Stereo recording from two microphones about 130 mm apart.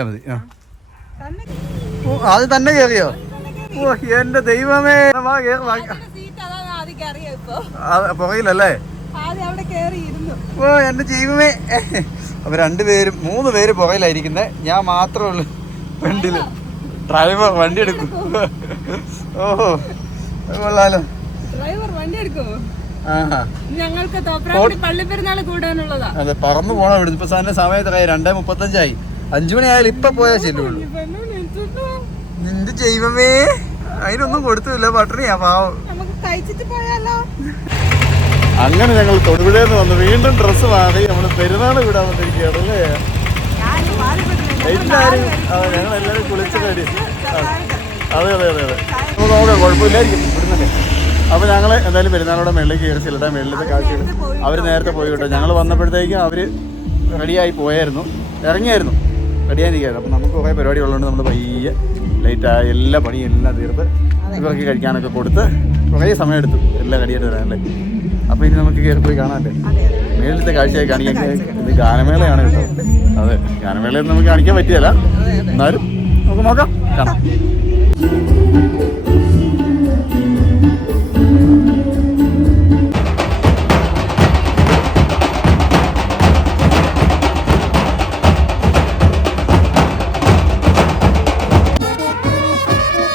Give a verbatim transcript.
അത് തന്നെ കേറിയോ? ഓ എന്റെ ദൈവമേ, പുറകിലല്ലേ? ഓ എന്റെ ജീവമേ. അപ്പൊ രണ്ടുപേരും മൂന്ന് പേര് പുറകിലായിരിക്കുന്നേ, ഞാൻ മാത്രമേ ഉള്ളൂ ഫ്രണ്ടില്. ഡ്രൈവർ വണ്ടി എടുക്കും. ഓഹോ കൊള്ളാലോ. ഡ്രൈവർ വണ്ടി എടുക്കോ? ഞങ്ങൾക്ക് പള്ളിപ്പെരുന്നാള് കൂടാനുള്ളതാ. അതെ, പറന്നു പോണം ഇവിടുന്ന്. ഇപ്പൊ സാറിന്റെ സമയത്തായി രണ്ടേ മുപ്പത്തഞ്ചായി. അഞ്ചു മണി ആയാലും ഇപ്പൊ പോയാൽ ചെല്ലുള്ളൂ. നിന്റെ ജൈവമേ, അതിനൊന്നും കൊടുത്തില്ല, പട്ടിണിയാ പാവം. അങ്ങനെ ഞങ്ങൾ തൊടുപുഴയിൽ വന്നു. വീണ്ടും ഡ്രസ്സ് മാറി നമ്മള് പെരുന്നാൾ വിടാൻ വന്നിരിക്കുകയാണ് അല്ലേ? എല്ലാരും ഞങ്ങൾ എല്ലാരും കുളിച്ച് കയറി. അതെ അതെ അതെ അതെ നോക്കാം, കുഴപ്പമില്ലായിരിക്കും ഇവിടുന്നല്ലേ. അപ്പൊ ഞങ്ങള് എന്തായാലും പെരുന്നാളോടെ മേളിൽ കയറി ചെല്ലട്ടെ. മേളിലത്തെ കാഴ്ചകൾ അവര് നേരത്തെ പോയി കേട്ടോ. ഞങ്ങൾ വന്നപ്പോഴത്തേക്കും അവര് റെഡിയായി പോയായിരുന്നു, ഇറങ്ങിയായിരുന്നു, റെഡിയായി നിൽക്കായിരുന്നു. അപ്പൊ നമുക്ക് കുറെ പരിപാടി ഉള്ളതുകൊണ്ട് നമ്മൾ പയ്യെ ലേറ്റായി എല്ലാ പണിയും എല്ലാം തീർത്ത് ഇവർക്ക് കഴിക്കാനൊക്കെ കൊടുത്ത് കുറേ സമയം എടുത്തു എല്ലാം കടിയായിട്ട് വരാനല്ലേ. അപ്പൊ ഇനി നമുക്ക് കയറി പോയി കാണാല്ലേ മേളിലത്തെ കാഴ്ചയായി കാണിക്കാൻ. ഇത് ഗാനമേളയാണ് കേട്ടോ. അതെ, ഗാനമേളയിൽ നമുക്ക് കാണിക്കാൻ പറ്റിയല്ല, എന്നാലും നമുക്ക് നോക്കാം, കാണാം.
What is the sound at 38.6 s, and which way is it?
Speech, 10° left (ahead or behind).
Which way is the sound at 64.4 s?
15° left (ahead or behind).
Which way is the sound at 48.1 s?
15° left (ahead or behind).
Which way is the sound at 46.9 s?
20° right (ahead or behind).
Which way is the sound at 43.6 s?
10° right (ahead or behind).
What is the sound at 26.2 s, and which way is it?
Speech, 45° left (ahead or behind).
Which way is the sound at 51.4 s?
10° left (ahead or behind).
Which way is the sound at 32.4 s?
30° left (ahead or behind).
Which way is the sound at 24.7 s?
20° left (ahead or behind).